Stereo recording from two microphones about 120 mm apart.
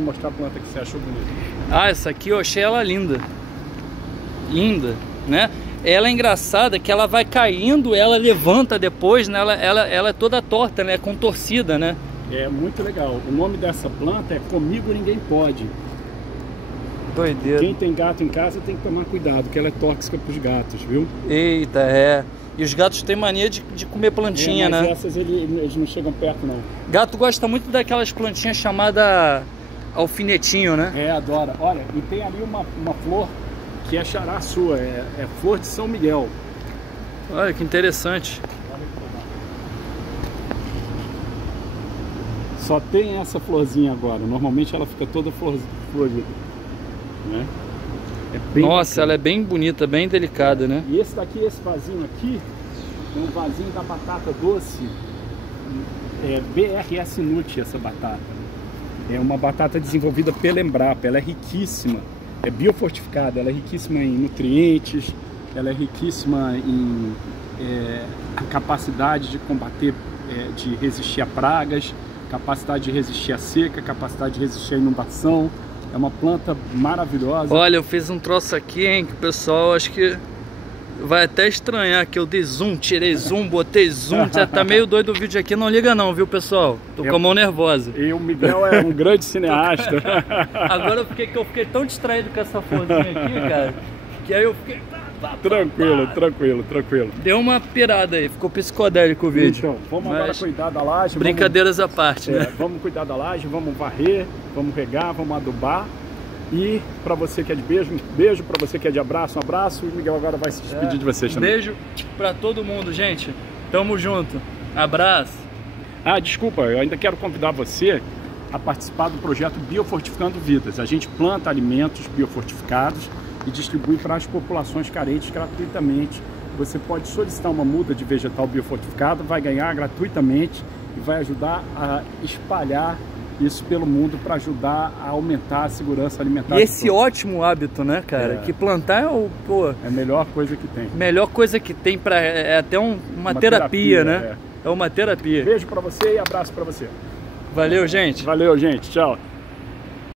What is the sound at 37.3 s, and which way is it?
Speech, centre (ahead or behind).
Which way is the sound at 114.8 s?
70° left (ahead or behind).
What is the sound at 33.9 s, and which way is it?
Speech, 25° left (ahead or behind).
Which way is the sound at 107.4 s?
15° left (ahead or behind).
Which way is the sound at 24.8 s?
75° left (ahead or behind).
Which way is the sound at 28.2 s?
30° left (ahead or behind).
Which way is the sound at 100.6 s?
25° left (ahead or behind).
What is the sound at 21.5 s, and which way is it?
Speech, 15° left (ahead or behind).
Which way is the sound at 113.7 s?
40° left (ahead or behind).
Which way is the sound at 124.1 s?
25° left (ahead or behind).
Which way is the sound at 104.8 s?
10° left (ahead or behind).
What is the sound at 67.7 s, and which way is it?
Speech, 25° left (ahead or behind).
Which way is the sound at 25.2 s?
55° left (ahead or behind).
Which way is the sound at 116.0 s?
5° left (ahead or behind).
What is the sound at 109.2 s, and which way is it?
Speech, 25° left (ahead or behind).